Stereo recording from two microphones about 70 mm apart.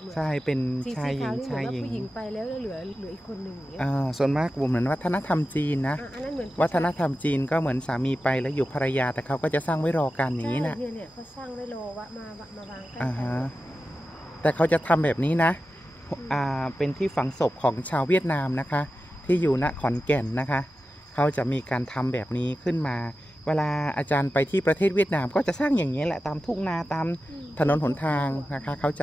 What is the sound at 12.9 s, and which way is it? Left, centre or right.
Speech, centre.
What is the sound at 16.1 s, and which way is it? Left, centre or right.
Speech, centre.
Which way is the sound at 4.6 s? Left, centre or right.
Left.